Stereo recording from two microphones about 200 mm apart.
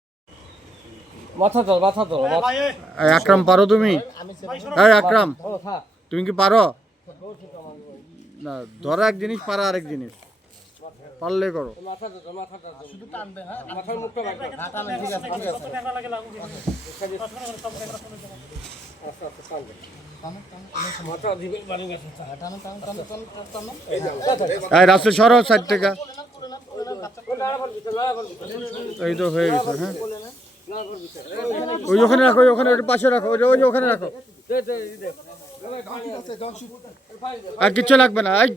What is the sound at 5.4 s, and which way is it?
A man's voice, 15° left (ahead or behind).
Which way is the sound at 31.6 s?
15° left (ahead or behind).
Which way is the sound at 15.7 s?
5° right (ahead or behind).